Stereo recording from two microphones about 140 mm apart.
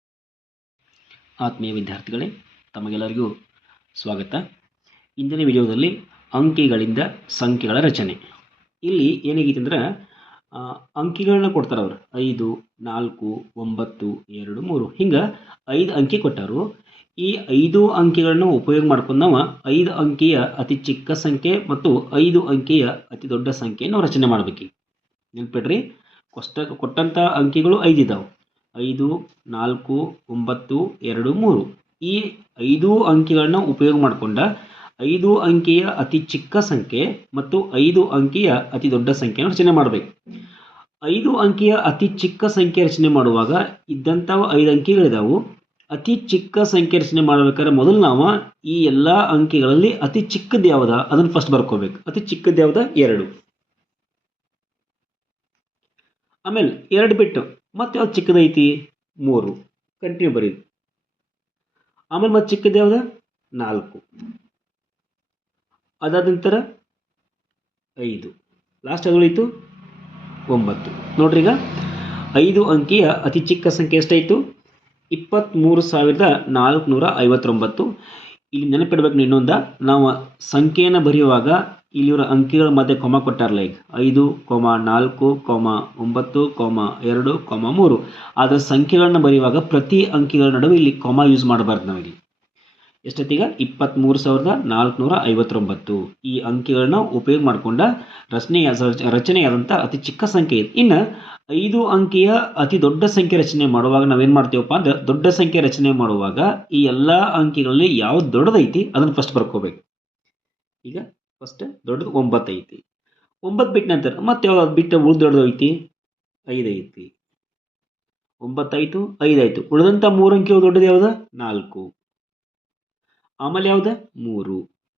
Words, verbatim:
ಆತ್ಮೀಯ ವಿದ್ಯಾರ್ಥಿಗಳೇ, ತಮಗೆಲ್ಲರಿಗೂ ಸ್ವಾಗತ. ಇಂದಿನ ವಿಡಿಯೋದಲ್ಲಿ ಅಂಕಿಗಳಿಂದ ಸಂಖ್ಯೆಗಳ ರಚನೆ. ಇಲ್ಲಿ ಏನಾಗೈತೆ ಅಂದ್ರೆ ಅಂಕಿಗಳನ್ನ ಕೊಡ್ತಾರೆ ಅವರು. ಐದು, ನಾಲ್ಕು, ಒಂಬತ್ತು, ಎರಡು, ಮೂರು ಹಿಂಗೆ ಐದು ಅಂಕಿ ಕೊಟ್ಟರು. ಈ ಐದು ಅಂಕಿಗಳನ್ನು ಉಪಯೋಗ ಮಾಡ್ಕೊಂಡು ನಾವು ಐದು ಅಂಕಿಯ ಅತಿ ಚಿಕ್ಕ ಸಂಖ್ಯೆ ಮತ್ತು ಐದು ಅಂಕಿಯ ಅತಿ ದೊಡ್ಡ ಸಂಖ್ಯೆಯನ್ನು ರಚನೆ ಮಾಡಬೇಕು. ನೆನ್ಪಿಡ್ರಿ, ಕೊಷ್ಟ ಕೊಟ್ಟಂಥ ಅಂಕಿಗಳು ಐದು ಇದ್ದಾವೆ. ಐದು, ನಾಲ್ಕು, ಒಂಬತ್ತು, ಎರಡು, ಮೂರು. ಈ ಐದು ಅಂಕಿಗಳನ್ನ ಉಪಯೋಗ ಮಾಡಿಕೊಂಡ ಐದು ಅಂಕಿಯ ಅತಿ ಚಿಕ್ಕ ಸಂಖ್ಯೆ ಮತ್ತು ಐದು ಅಂಕಿಯ ಅತಿ ದೊಡ್ಡ ಸಂಖ್ಯೆಯನ್ನು ರಚನೆ ಮಾಡಬೇಕು. ಐದು ಅಂಕಿಯ ಅತಿ ಚಿಕ್ಕ ಸಂಖ್ಯೆ ರಚನೆ ಮಾಡುವಾಗ ಇದ್ದಂಥವು ಐದು ಅಂಕಿಗಳಿದಾವು. ಅತಿ ಚಿಕ್ಕ ಸಂಖ್ಯೆ ರಚನೆ ಮಾಡಬೇಕಾದ್ರೆ ಮೊದಲು ನಾವು ಈ ಎಲ್ಲ ಅಂಕಿಗಳಲ್ಲಿ ಅತಿ ಚಿಕ್ಕದು ಯಾವುದ ಅದನ್ನು ಫಸ್ಟ್ ಬರ್ಕೋಬೇಕು. ಅತಿ ಚಿಕ್ಕದು ಯಾವುದ? ಎರಡು. ಆಮೇಲೆ ಎರಡು ಬಿಟ್ಟು ಮತ್ತೆ ಯಾವ್ದು ಚಿಕ್ಕದೈತಿ? ಮೂರು. ಕಂಟಿನ್ಯೂ ಬರೀದು. ಆಮೇಲೆ ಮತ್ತೆ ಚಿಕ್ಕದು ಯಾವ್ದ? ನಾಲ್ಕು. ಅದಾದ ನಂತರ ಐದು. ಲಾಸ್ಟ್ ಆಗೋಯ್ತು ಒಂಬತ್ತು. ನೋಡ್ರಿ, ಈಗ ಐದು ಅಂಕಿಯ ಅತಿ ಚಿಕ್ಕ ಸಂಖ್ಯೆ ಎಷ್ಟಾಯಿತು? ಇಪ್ಪತ್ತ್ಮೂರು ಸಾವಿರದ ನಾಲ್ಕುನೂರ ಐವತ್ತೊಂಬತ್ತು. ಇಲ್ಲಿ ನೆನಪಿಡ್ಬೇಕು ಇನ್ನೊಂದ, ನಾವು ಸಂಖ್ಯೆಯನ್ನು ಬರೆಯುವಾಗ ಇಲ್ಲಿವರ ಅಂಕಿಗಳ ಮಧ್ಯೆ ಕೊಮ ಕೊಟ್ಟಾರಲ್ಲ. ಈಗ ಐದು ಕೊಮ ನಾಲ್ಕು ಕೊಮ ಒಂಬತ್ತು ಕೊಮ ಎರಡು ಕೊಮ ಮೂರು. ಆದರೆ ಸಂಖ್ಯೆಗಳನ್ನ ಬರೆಯುವಾಗ ಪ್ರತಿ ಅಂಕಿಗಳ ನಡುವೆ ಇಲ್ಲಿ ಕೊಮ ಯೂಸ್ ಮಾಡಬಾರ್ದು. ನಾವಿಲ್ಲಿ ಎಷ್ಟೈತೀಗ? ಇಪ್ಪತ್ತ್ಮೂರು ಸಾವಿರದ ನಾಲ್ಕುನೂರ ಐವತ್ತೊಂಬತ್ತು. ಈ ಅಂಕಿಗಳನ್ನ ಉಪಯೋಗ ಮಾಡಿಕೊಂಡ ರಚನೆಯ ರಚನೆಯಾದಂಥ ಅತಿ ಚಿಕ್ಕ ಸಂಖ್ಯೆ ಇದೆ. ಇನ್ನು ಐದು ಅಂಕಿಯ ಅತಿ ದೊಡ್ಡ ಸಂಖ್ಯೆ ರಚನೆ ಮಾಡುವಾಗ ನಾವೇನು ಮಾಡ್ತೀವಪ್ಪ ಅಂದ್ರೆ, ದೊಡ್ಡ ಸಂಖ್ಯೆ ರಚನೆ ಮಾಡುವಾಗ ಈ ಎಲ್ಲ ಅಂಕಿಗಳಲ್ಲಿ ಯಾವ್ದು ದೊಡ್ಡದೈತಿ ಅದನ್ನು ಫಸ್ಟ್ ಬರ್ಕೋಬೇಕು. ಈಗ ಫಸ್ಟ್ ದೊಡ್ಡದು ಒಂಬತ್ತು ಐತಿ. ಒಂಬತ್ತು ಬಿಟ್ಟ ನಂತರ ಮತ್ತೆ ಯಾವ್ದು ಬಿಟ್ಟು ಉಳಿದು ದೊಡ್ಡದು ಐತಿ? ಐದು ಐತಿ. ಒಂಬತ್ತಾಯಿತು, ಐದಾಯಿತು. ಉಳಿದಂಥ ಮೂರು ಅಂಕಿ ದೊಡ್ಡದು ಯಾವ್ದು? ನಾಲ್ಕು. ಆಮೇಲೆ ಯಾವ್ದ? ಮೂರು.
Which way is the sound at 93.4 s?
5° left (ahead or behind).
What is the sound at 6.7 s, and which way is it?
Speech, 35° left (ahead or behind).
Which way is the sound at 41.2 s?
Centre (ahead or behind).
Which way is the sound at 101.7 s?
Centre (ahead or behind).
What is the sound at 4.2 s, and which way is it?
Speech, 40° left (ahead or behind).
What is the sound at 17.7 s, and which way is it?
Speech, centre (ahead or behind).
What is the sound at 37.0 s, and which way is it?
Speech, centre (ahead or behind).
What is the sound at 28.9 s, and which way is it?
Speech, centre (ahead or behind).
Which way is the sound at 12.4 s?
Centre (ahead or behind).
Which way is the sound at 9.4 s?
Centre (ahead or behind).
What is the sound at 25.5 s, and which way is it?
Speech, centre (ahead or behind).